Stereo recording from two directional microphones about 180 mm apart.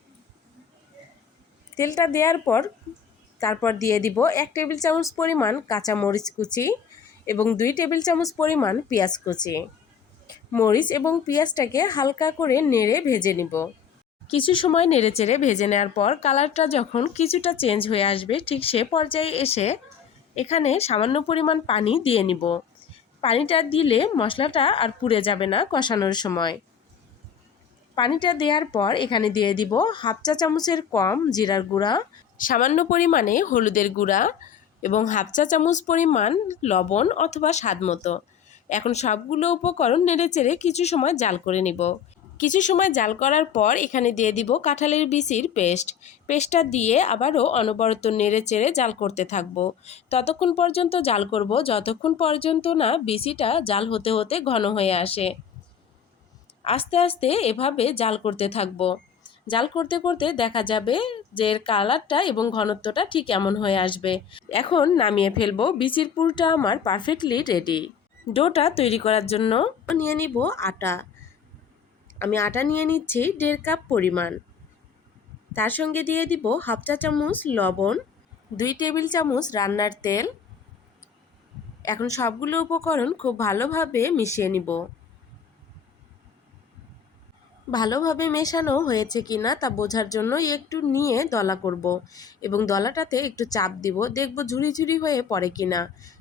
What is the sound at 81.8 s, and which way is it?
Speech, 20° left (ahead or behind).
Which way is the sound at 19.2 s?
35° left (ahead or behind).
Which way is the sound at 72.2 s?
15° left (ahead or behind).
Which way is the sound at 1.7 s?
20° left (ahead or behind).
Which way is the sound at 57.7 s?
35° left (ahead or behind).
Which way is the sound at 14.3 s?
30° left (ahead or behind).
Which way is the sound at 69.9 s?
15° left (ahead or behind).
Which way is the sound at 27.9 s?
25° left (ahead or behind).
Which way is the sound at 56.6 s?
35° left (ahead or behind).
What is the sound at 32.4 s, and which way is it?
Speech, 50° left (ahead or behind).